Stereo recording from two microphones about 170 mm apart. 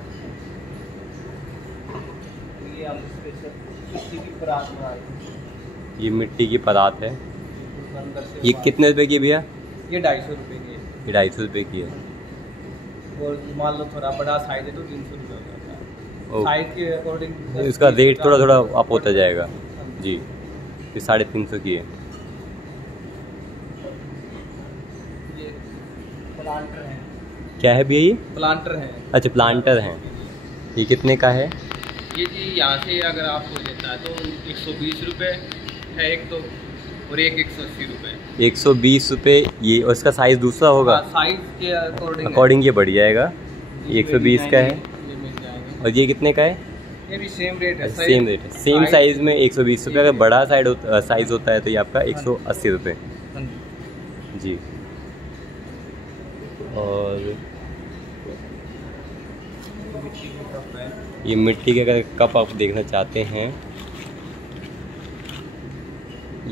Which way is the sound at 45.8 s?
25° right (ahead or behind).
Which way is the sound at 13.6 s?
25° right (ahead or behind).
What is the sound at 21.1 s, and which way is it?
A man's voice, 25° right (ahead or behind).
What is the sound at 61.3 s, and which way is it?
Speech, 40° right (ahead or behind).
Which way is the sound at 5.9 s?
25° right (ahead or behind).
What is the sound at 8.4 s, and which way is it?
A man's voice, 25° right (ahead or behind).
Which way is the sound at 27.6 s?
30° right (ahead or behind).